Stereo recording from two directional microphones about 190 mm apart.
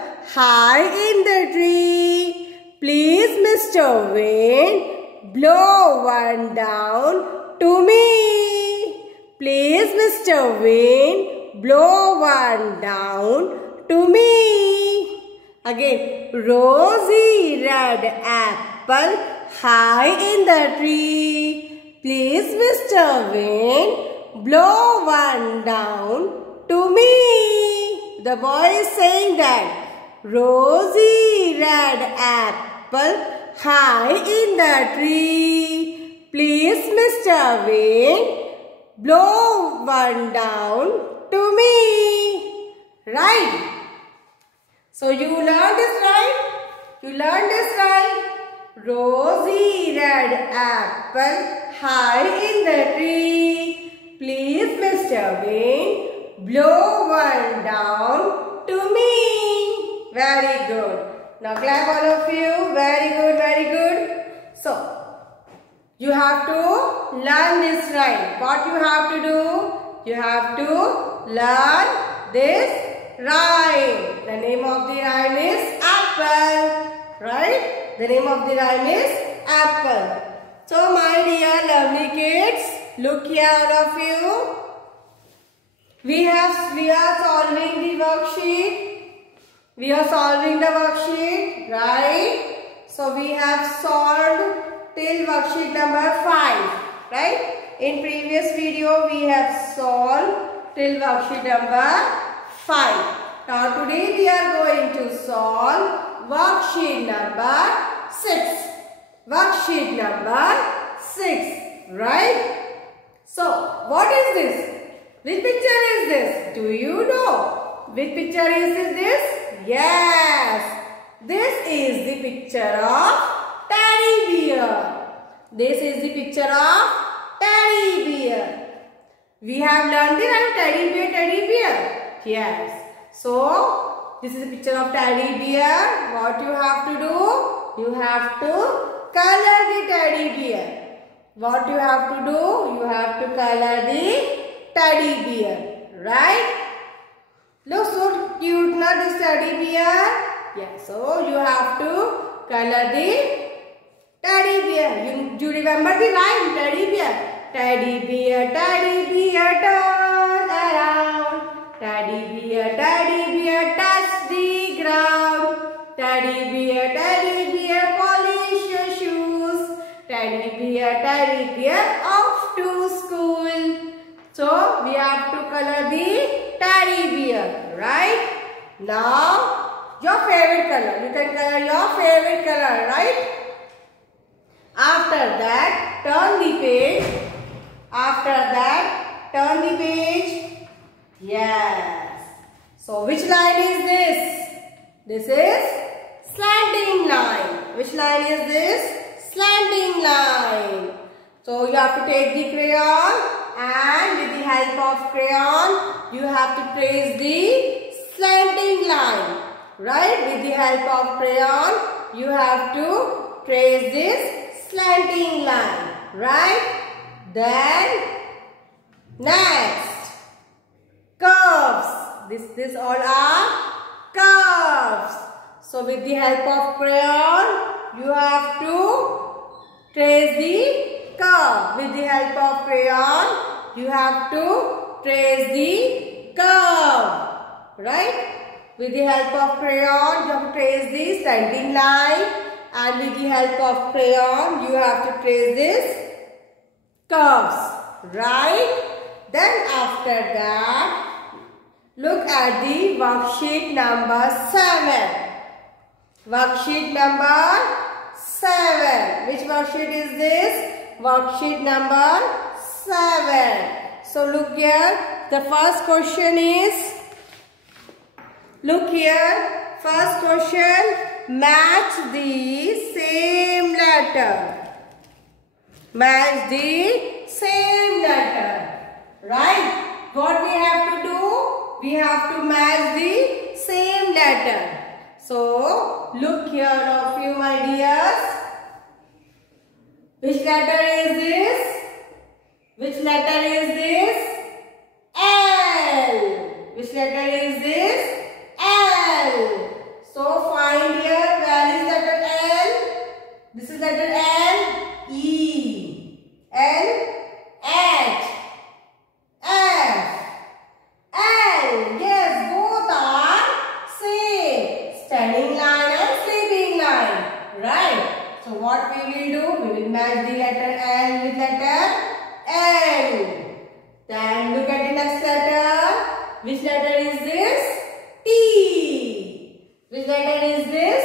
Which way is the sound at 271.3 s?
45° left (ahead or behind).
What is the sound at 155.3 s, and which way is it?
A woman's voice, 10° left (ahead or behind).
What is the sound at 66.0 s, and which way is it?
A woman's voice, 20° left (ahead or behind).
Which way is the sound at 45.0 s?
60° left (ahead or behind).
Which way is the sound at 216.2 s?
20° left (ahead or behind).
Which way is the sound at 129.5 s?
10° left (ahead or behind).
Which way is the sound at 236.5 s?
30° left (ahead or behind).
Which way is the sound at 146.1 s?
20° left (ahead or behind).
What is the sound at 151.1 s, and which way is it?
A child's voice, 20° left (ahead or behind).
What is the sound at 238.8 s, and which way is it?
A woman's voice, 25° left (ahead or behind).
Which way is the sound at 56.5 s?
5° right (ahead or behind).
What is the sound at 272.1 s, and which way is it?
Female singing, 60° left (ahead or behind).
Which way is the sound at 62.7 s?
5° left (ahead or behind).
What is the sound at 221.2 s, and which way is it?
A woman's voice, 15° left (ahead or behind).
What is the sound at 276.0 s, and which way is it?
Female singing, 60° left (ahead or behind).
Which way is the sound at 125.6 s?
20° left (ahead or behind).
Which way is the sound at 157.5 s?
Centre (ahead or behind).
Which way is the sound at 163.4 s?
10° left (ahead or behind).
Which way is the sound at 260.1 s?
20° left (ahead or behind).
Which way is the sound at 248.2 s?
10° left (ahead or behind).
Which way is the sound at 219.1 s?
25° left (ahead or behind).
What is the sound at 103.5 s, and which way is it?
A woman's voice, 15° left (ahead or behind).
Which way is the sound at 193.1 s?
15° left (ahead or behind).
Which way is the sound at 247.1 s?
25° left (ahead or behind).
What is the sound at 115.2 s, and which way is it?
A woman's voice, 10° left (ahead or behind).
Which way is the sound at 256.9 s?
20° left (ahead or behind).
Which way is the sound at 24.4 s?
15° left (ahead or behind).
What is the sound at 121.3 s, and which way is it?
A woman's voice, 15° left (ahead or behind).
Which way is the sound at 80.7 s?
60° left (ahead or behind).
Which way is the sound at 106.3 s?
20° left (ahead or behind).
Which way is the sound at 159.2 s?
10° left (ahead or behind).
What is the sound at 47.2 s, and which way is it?
A child's voice, 10° left (ahead or behind).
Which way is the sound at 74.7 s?
15° left (ahead or behind).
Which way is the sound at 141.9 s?
25° left (ahead or behind).